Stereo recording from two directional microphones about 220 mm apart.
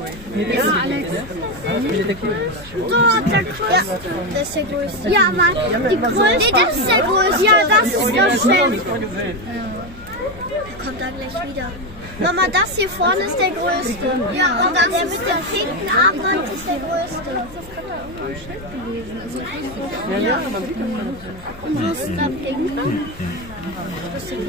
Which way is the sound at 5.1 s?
50° right (ahead or behind).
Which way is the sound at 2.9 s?
50° right (ahead or behind).